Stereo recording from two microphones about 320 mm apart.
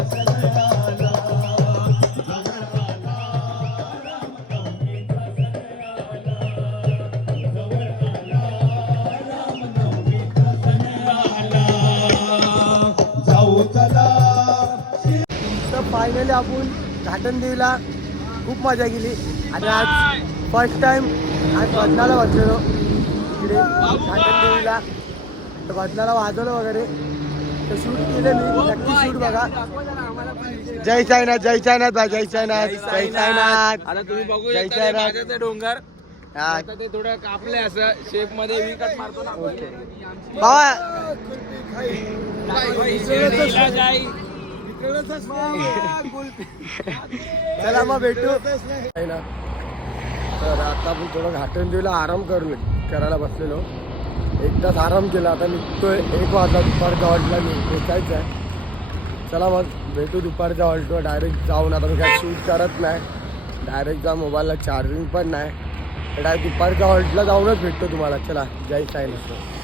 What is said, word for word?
Finally आपण घाटनदेवीला खूप मजा केली आणि आज फर्स्ट टाइम आज भजनाला बसलेलो इकडे घाटनदेवीला. तर भजनाला वाजवलं वगैरे तर शूट केलं मी, नक्की शूट बघा. जय साईनाथ, जय साईनाथ भाई, जय साईनाथ, जय साईनाथ. आता तुम्ही बघू जय साईनाथ डोंगर आता ते थोडं कापले असं शेप मध्ये विकट मारतो ना बाबा. चला मग भेटू. तर आता आपण थोडं घाटनदेवीला आराम करू करायला बसलेलो. एक तास आराम केला, आता निघतोय. एक वाजता दुपारच्या हॉल्टला भेटायचं आहे. चला मग भेटू दुपारच्या हॉल्टवर. डायरेक्ट जाऊन आता मी काय शूट करत नाही, डायरेक्ट जा, मोबाईलला चार्जिंग पण नाही. डायरेक्ट दुपारच्या हॉल्टला जाऊनच भेटतो तुम्हाला. चला जय साईनाथ.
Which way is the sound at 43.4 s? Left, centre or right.
Left.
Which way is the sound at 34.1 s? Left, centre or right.
Left.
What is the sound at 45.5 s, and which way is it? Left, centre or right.
Speech, centre.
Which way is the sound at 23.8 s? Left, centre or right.
Centre.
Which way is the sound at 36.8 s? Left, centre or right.
Right.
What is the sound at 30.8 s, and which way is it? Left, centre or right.
Speech, centre.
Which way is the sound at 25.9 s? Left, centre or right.
Centre.